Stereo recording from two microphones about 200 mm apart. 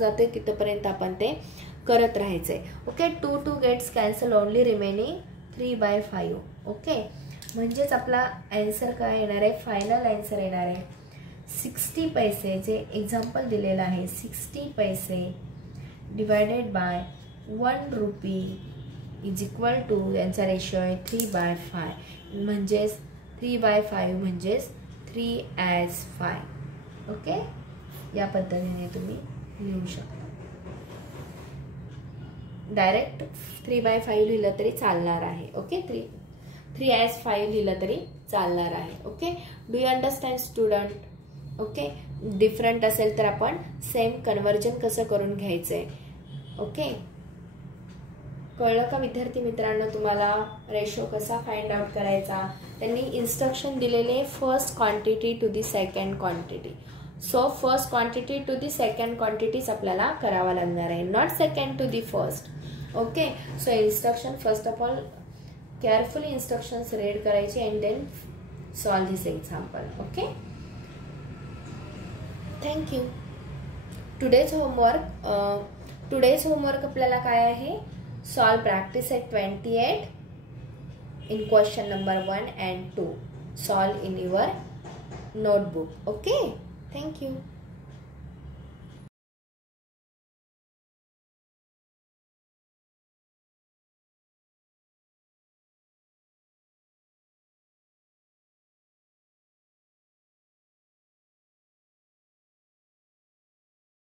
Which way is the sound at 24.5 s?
55° right (ahead or behind).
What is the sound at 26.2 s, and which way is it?
A woman's voice, 50° right (ahead or behind).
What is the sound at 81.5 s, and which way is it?
A woman's voice, 40° right (ahead or behind).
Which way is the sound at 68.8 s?
45° right (ahead or behind).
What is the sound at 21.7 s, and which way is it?
A woman's voice, 55° right (ahead or behind).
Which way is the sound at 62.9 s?
40° right (ahead or behind).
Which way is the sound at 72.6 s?
35° right (ahead or behind).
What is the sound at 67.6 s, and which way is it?
A woman's voice, 45° right (ahead or behind).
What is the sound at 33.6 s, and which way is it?
A woman's voice, 45° right (ahead or behind).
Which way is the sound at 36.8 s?
35° right (ahead or behind).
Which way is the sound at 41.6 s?
35° right (ahead or behind).